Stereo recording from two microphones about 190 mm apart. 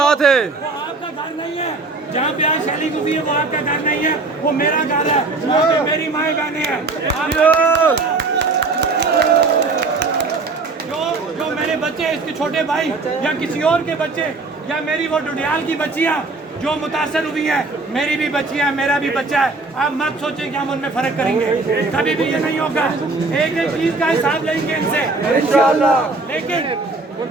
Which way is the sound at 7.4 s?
10° left (ahead or behind).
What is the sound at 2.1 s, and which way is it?
A man's voice, 35° left (ahead or behind).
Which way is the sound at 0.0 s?
Centre (ahead or behind).